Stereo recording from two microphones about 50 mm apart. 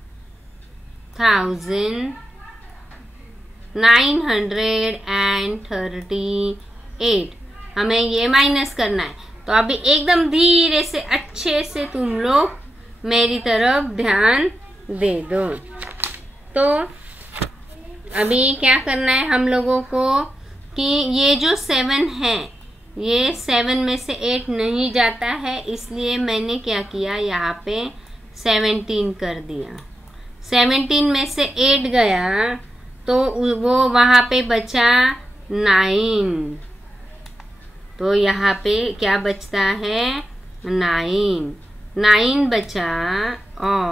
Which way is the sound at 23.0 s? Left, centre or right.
Centre.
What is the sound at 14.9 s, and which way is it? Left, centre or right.
Speech, right.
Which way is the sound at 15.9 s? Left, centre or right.
Right.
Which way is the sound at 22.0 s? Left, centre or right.
Centre.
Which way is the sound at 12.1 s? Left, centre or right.
Centre.